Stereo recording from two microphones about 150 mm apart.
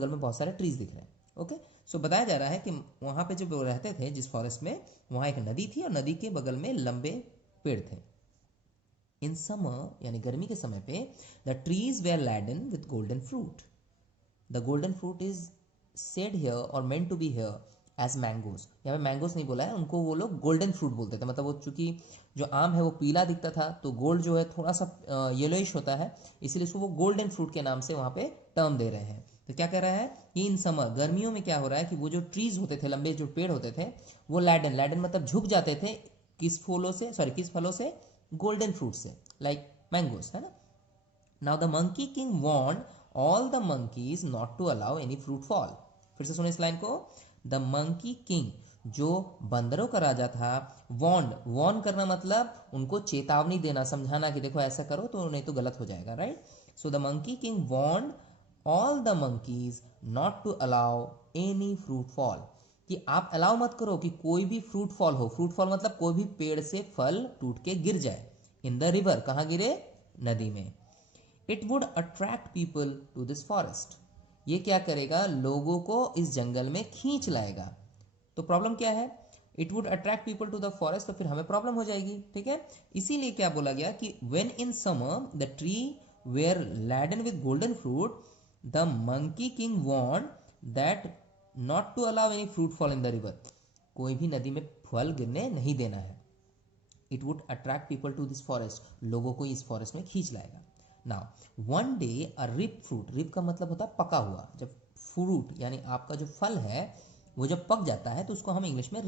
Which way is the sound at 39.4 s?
35° left (ahead or behind).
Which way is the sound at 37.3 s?
40° left (ahead or behind).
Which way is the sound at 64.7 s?
45° left (ahead or behind).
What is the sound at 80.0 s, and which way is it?
Speech, 35° left (ahead or behind).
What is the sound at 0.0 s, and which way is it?
Speech, 40° left (ahead or behind).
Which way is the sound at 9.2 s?
45° left (ahead or behind).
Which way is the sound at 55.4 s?
30° left (ahead or behind).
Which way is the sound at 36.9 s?
50° left (ahead or behind).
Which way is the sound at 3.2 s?
45° left (ahead or behind).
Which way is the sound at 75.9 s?
50° left (ahead or behind).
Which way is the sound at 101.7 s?
40° left (ahead or behind).